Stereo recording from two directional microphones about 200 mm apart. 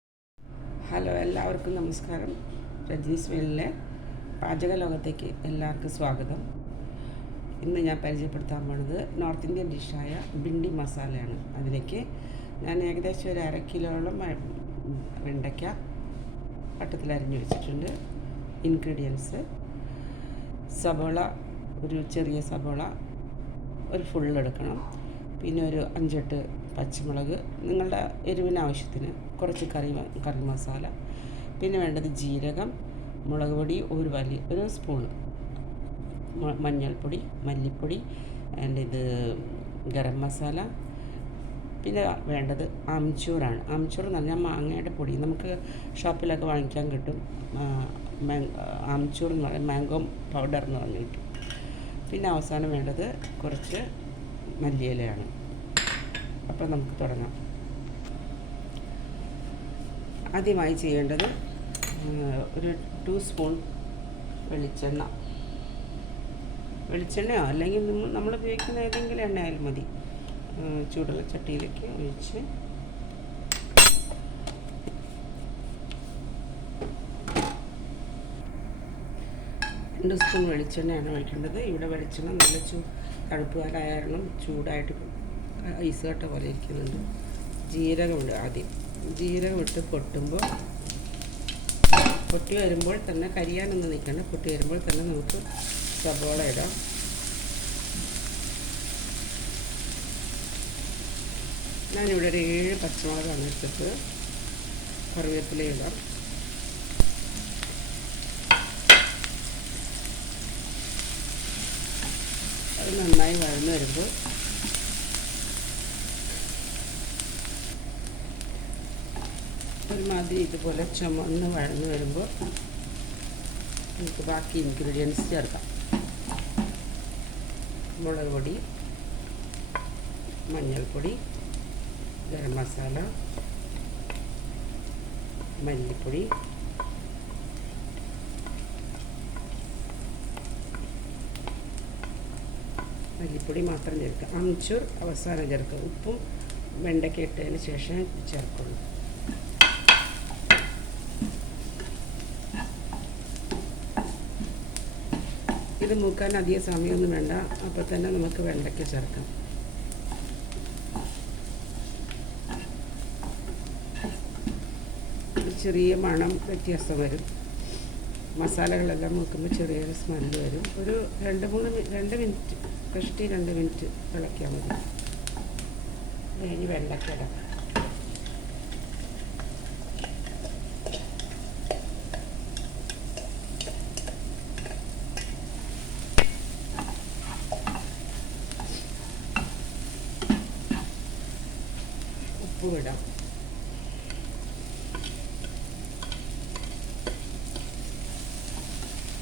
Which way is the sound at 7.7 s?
35° left (ahead or behind).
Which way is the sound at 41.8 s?
35° left (ahead or behind).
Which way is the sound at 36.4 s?
35° left (ahead or behind).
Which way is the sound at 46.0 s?
35° left (ahead or behind).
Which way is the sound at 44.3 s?
35° left (ahead or behind).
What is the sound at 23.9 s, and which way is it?
Speech, 35° left (ahead or behind).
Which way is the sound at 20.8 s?
35° left (ahead or behind).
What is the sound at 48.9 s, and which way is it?
Speech, 35° left (ahead or behind).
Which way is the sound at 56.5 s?
35° left (ahead or behind).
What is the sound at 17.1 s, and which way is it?
A woman's voice, 40° left (ahead or behind).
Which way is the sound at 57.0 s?
40° left (ahead or behind).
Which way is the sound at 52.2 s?
35° left (ahead or behind).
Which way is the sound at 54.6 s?
35° left (ahead or behind).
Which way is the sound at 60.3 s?
50° left (ahead or behind).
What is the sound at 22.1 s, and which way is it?
Speech, 35° left (ahead or behind).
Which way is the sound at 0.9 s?
40° left (ahead or behind).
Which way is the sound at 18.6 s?
35° left (ahead or behind).